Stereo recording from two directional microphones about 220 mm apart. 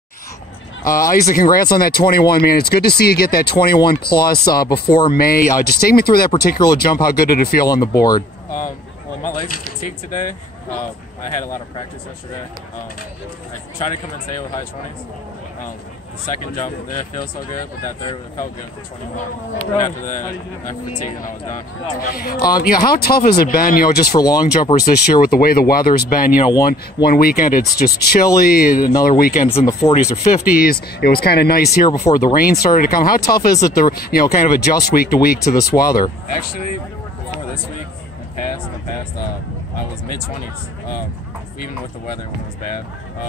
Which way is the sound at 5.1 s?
45° left (ahead or behind).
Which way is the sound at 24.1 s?
15° left (ahead or behind).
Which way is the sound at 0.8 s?
40° left (ahead or behind).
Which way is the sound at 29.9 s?
30° left (ahead or behind).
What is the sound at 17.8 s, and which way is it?
Speech, 20° left (ahead or behind).